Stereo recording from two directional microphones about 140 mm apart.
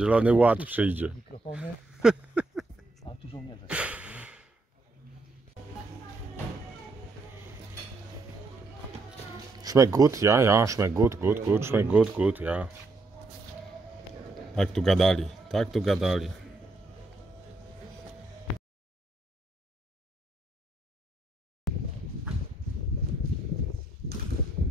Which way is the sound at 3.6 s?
10° right (ahead or behind).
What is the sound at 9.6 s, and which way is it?
Speech, 25° right (ahead or behind).